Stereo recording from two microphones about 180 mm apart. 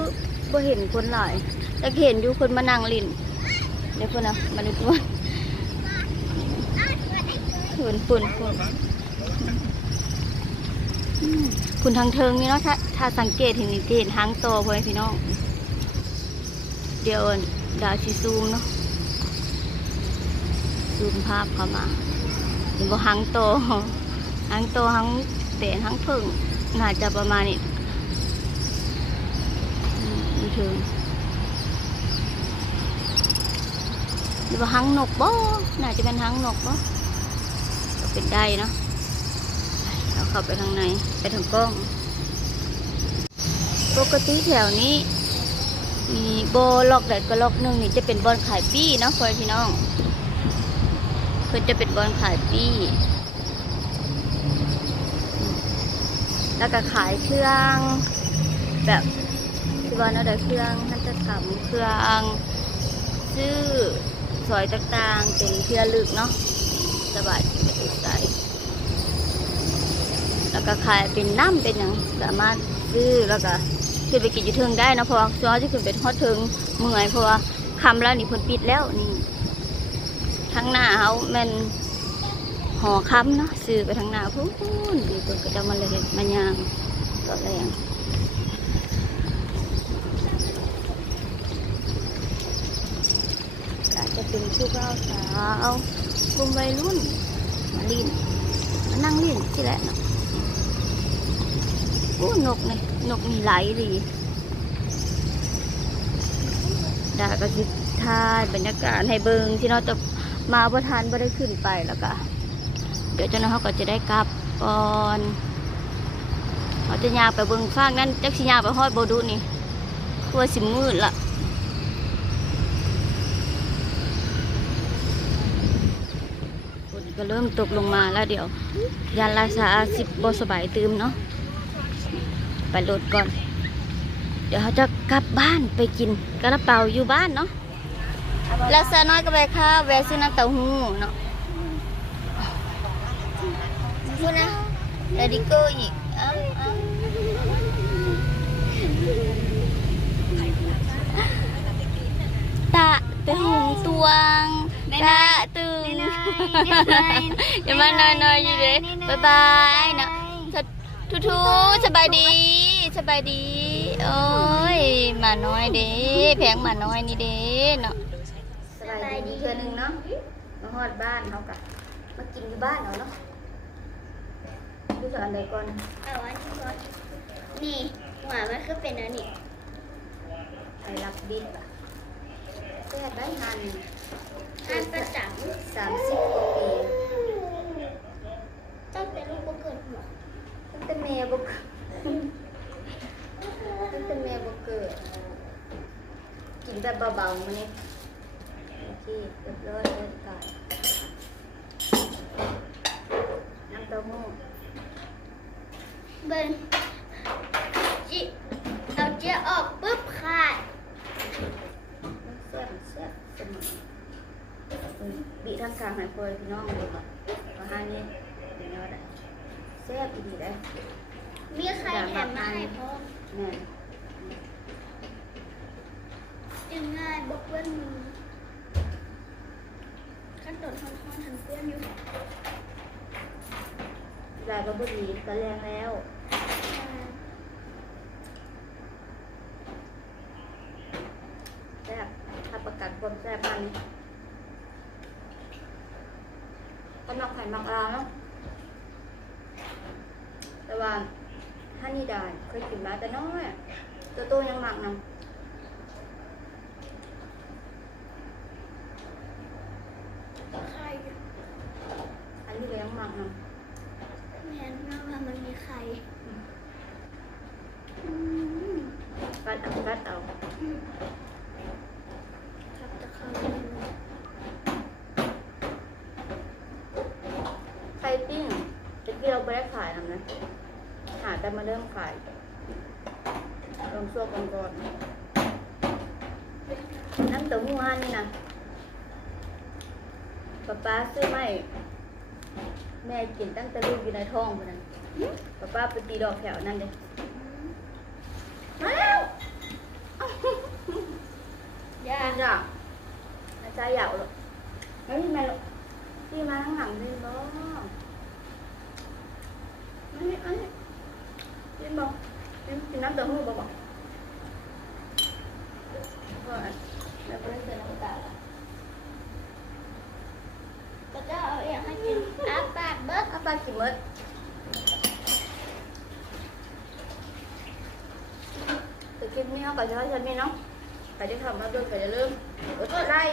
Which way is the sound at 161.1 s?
5° left (ahead or behind).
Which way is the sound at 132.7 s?
Centre (ahead or behind).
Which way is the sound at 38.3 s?
5° left (ahead or behind).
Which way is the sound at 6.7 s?
55° left (ahead or behind).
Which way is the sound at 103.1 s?
5° right (ahead or behind).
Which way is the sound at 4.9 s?
10° left (ahead or behind).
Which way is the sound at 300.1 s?
15° right (ahead or behind).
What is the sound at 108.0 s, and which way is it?
Speech, 10° right (ahead or behind).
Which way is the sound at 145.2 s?
50° left (ahead or behind).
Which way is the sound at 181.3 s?
15° right (ahead or behind).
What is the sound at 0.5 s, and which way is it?
Speech, 15° right (ahead or behind).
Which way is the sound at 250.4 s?
10° right (ahead or behind).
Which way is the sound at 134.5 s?
5° right (ahead or behind).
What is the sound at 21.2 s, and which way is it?
Speech, 5° left (ahead or behind).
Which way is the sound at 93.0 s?
10° left (ahead or behind).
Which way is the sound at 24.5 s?
5° left (ahead or behind).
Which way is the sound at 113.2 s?
Centre (ahead or behind).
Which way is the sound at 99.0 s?
15° right (ahead or behind).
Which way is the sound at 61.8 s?
Centre (ahead or behind).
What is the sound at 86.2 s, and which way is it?
Speech, centre (ahead or behind).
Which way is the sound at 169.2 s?
15° right (ahead or behind).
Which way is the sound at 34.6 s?
5° left (ahead or behind).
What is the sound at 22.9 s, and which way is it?
Speech, 5° left (ahead or behind).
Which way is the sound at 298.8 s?
10° right (ahead or behind).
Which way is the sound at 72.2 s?
15° left (ahead or behind).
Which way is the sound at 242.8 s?
15° right (ahead or behind).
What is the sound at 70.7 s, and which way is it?
Speech, centre (ahead or behind).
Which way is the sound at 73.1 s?
10° right (ahead or behind).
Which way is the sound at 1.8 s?
Centre (ahead or behind).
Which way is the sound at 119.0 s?
Centre (ahead or behind).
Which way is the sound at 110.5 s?
15° right (ahead or behind).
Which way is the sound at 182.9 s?
15° right (ahead or behind).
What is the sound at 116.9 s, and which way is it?
Speech, centre (ahead or behind).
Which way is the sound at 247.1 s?
15° right (ahead or behind).